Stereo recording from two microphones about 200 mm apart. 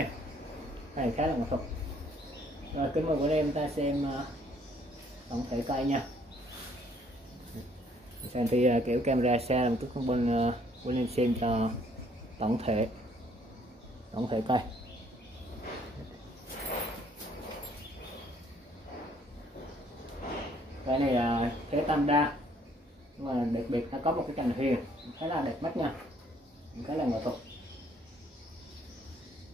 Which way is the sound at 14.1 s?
25° right (ahead or behind).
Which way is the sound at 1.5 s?
35° right (ahead or behind).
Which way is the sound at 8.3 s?
30° right (ahead or behind).